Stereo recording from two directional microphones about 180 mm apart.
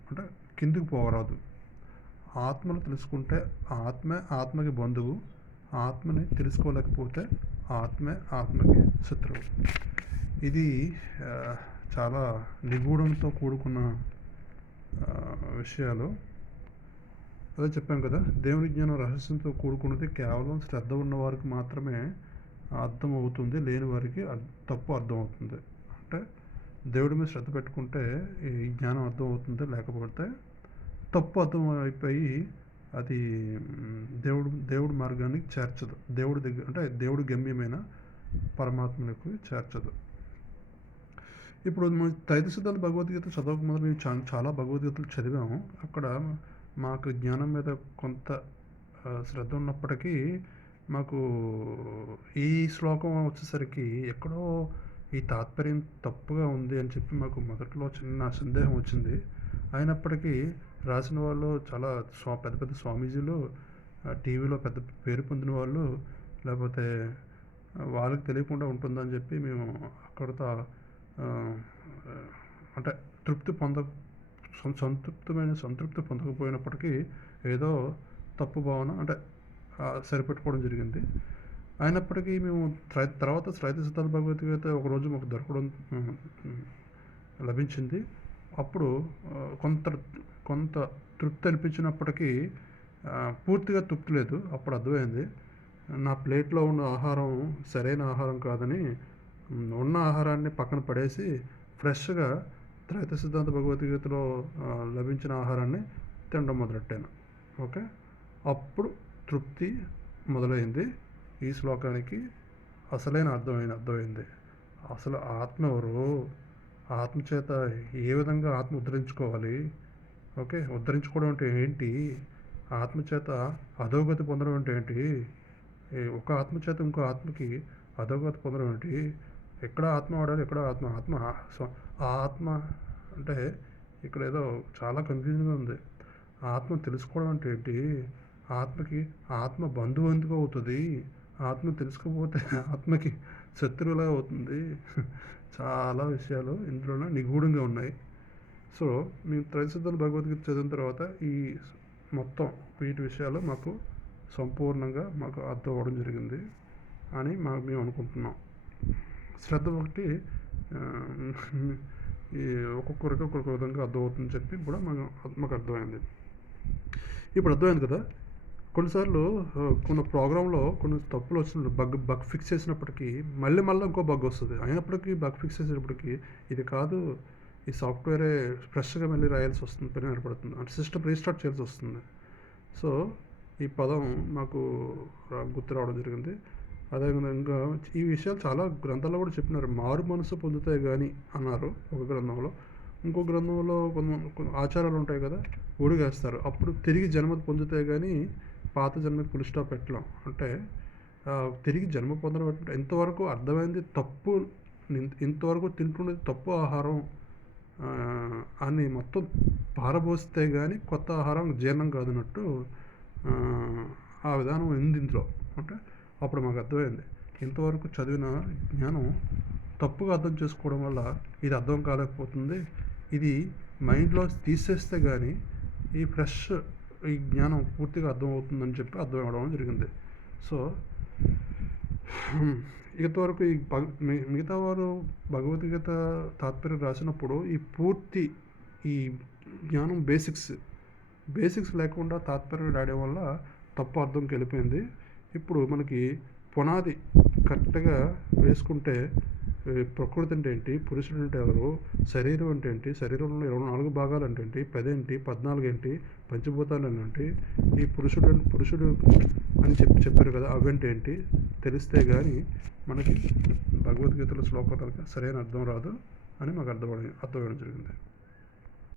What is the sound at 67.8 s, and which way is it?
A man's voice, 15° left (ahead or behind).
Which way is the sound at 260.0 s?
10° left (ahead or behind).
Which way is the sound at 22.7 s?
15° left (ahead or behind).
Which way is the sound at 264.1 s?
15° left (ahead or behind).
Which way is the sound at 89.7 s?
15° left (ahead or behind).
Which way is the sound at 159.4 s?
15° left (ahead or behind).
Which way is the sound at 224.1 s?
10° left (ahead or behind).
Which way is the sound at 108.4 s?
15° left (ahead or behind).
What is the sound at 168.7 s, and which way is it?
A man's voice, 15° left (ahead or behind).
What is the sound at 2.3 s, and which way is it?
A man's voice, 15° left (ahead or behind).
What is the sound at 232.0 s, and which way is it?
A man's voice, 10° left (ahead or behind).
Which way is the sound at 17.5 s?
15° left (ahead or behind).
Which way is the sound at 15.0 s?
20° left (ahead or behind).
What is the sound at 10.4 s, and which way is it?
A man's voice, 20° left (ahead or behind).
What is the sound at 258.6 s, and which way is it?
A man's voice, 10° left (ahead or behind).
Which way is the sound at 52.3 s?
15° left (ahead or behind).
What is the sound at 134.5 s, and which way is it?
Speech, 15° left (ahead or behind).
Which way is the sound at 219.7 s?
15° left (ahead or behind).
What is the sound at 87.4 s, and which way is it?
A man's voice, 15° left (ahead or behind).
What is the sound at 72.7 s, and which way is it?
A man's voice, 15° left (ahead or behind).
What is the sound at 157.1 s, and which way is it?
A man's voice, 15° left (ahead or behind).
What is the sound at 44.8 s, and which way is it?
A man's voice, 15° left (ahead or behind).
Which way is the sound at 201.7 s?
10° left (ahead or behind).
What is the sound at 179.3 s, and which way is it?
A man's voice, 15° left (ahead or behind).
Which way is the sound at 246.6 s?
10° left (ahead or behind).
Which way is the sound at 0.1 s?
15° left (ahead or behind).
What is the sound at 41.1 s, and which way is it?
Speech, 20° left (ahead or behind).